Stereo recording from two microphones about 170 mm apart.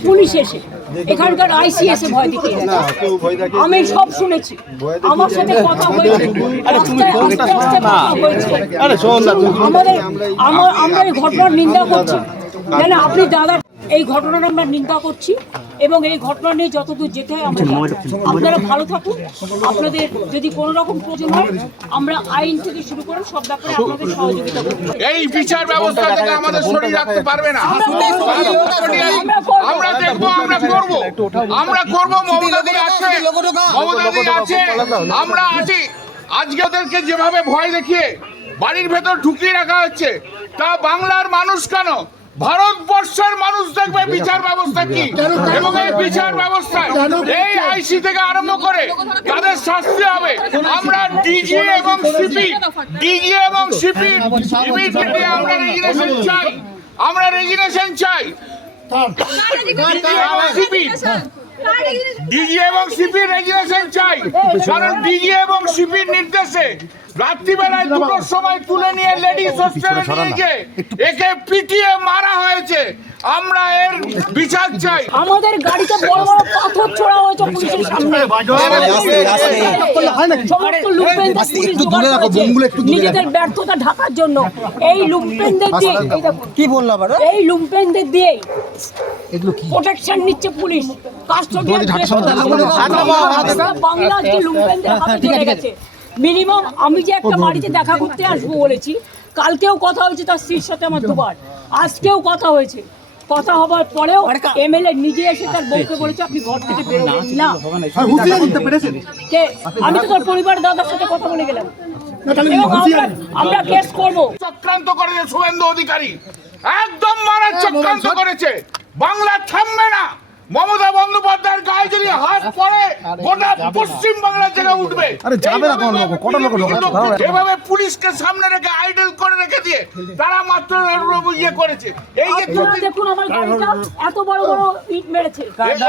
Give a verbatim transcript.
Police এসে এখানকার আইসি এসে ভয় দেখিয়ে গেছে। আমি সব শুনেছি, আমার সাথে কথা হয়েছে, আমাদের আমরা এই ঘটনার নিন্দা করছি। জানেন আপনি দাদা, এই ঘটনার আমরা নিন্দা করছি এবং এই ঘটনা নিয়ে যতদূর যেতে হয় আমরা, আপনারা ভালো থাকুন। আপনাদের যদি কোনো রকম প্রয়োজন হয় আমরা আইন থেকে শুরু করে সব ব্যাপারে আপনাদের সহযোগিতা করব। এই বিচার ব্যবস্থা থেকে আমাদের সরিয়ে রাখতে পারবে না। আমরা দেখব, আমরা করব, আমরা করব। মমতাদি আছে, মমতাদি আছে, আমরা আছি। আজকে ওদেরকে যেভাবে ভয় দেখিয়ে বাড়ির ভেতর ঢুকিয়ে রাখা হচ্ছে, তা বাংলার মানুষ কেন ভারতবর্ষের মানুষ দেখবে বিচার ব্যবস্থা কি, এবং এই বিচার ব্যবস্থায় এই আইসি থেকে আরম্ভ করে তাদের শাস্তি হবে। আমরা ডিজি এবং সিপি ডিজি এবং সিপি ইমিডিয়েটলি আমরা রেজিগনেশন চাই, আমরা রেজিগনেশন চাই। ডিজি এবং সিপি রেজিগনেশন চাই, কারণ ডিজি এবং সিপির নির্দেশে রাত্রিবেলায় দুটোর সময় তুলে নিয়ে লেডিস হোস্টেলে নিয়ে গিয়ে একে পিটিয়ে মারা হয়েছে। আমরা এর বিচার চাই। আমাদের গাড়িতে বড় বড় পাথর ছোড়া হয়েছে পুলিশের সামনে। নিজেদের ব্যর্থতা ঢাকার জন্য এই লুম্পেনদের দিয়ে, কি বললাম, এই লুম্পেনদের দিয়ে প্রোটেকশন নিচ্ছে পুলিশ। বাংলা যে লুম্পেনদের হাতে চলে গেছে। মিনিমাম আমি যে একটা বাড়িতে দেখা করতে আসবো বলেছি, কালকেও কথা হয়েছে তার স্ত্রীর সাথে আমার দুবার, আজকেও কথা হয়েছে। কথা হবার পরেও এমএলএ নিজে এসে তার বউকে বলেছে আপনি ঘর থেকে বেরোবেন না। আমি তো তার পরিবারের দাদার সাথে কথা বলে গেলাম, আমরা কেস করবো। চক্রান্ত করেছে শুভেন্দু অধিকারী, একদম মারার চক্রান্ত করেছে। বাংলা থামবে না। মমতা বন্দ্যোপাধ্যায়ের গায়ে যদি হাত পড়ে গোটা পশ্চিম বাংলার জায়গা উঠবে। এভাবে পুলিশকে সামনে রেখে আইডল করে রেখে দিয়ে তারা মাত্র ইয়ে করেছে। এই যে দেখুন আমার গাড়িটা এত বড় বড় ইট মেরেছে।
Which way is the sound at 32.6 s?
70° right (ahead or behind).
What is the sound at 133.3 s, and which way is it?
Speech, 55° right (ahead or behind).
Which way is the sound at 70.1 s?
15° right (ahead or behind).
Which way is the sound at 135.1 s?
15° left (ahead or behind).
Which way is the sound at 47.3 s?
10° left (ahead or behind).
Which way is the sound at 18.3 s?
45° left (ahead or behind).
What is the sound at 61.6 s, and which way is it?
A man's voice, 55° right (ahead or behind).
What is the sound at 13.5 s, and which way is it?
Chatter, 60° left (ahead or behind).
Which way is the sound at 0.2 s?
55° left (ahead or behind).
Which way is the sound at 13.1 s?
60° left (ahead or behind).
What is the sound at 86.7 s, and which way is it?
Speech, 40° right (ahead or behind).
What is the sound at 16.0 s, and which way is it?
A man's voice, 15° left (ahead or behind).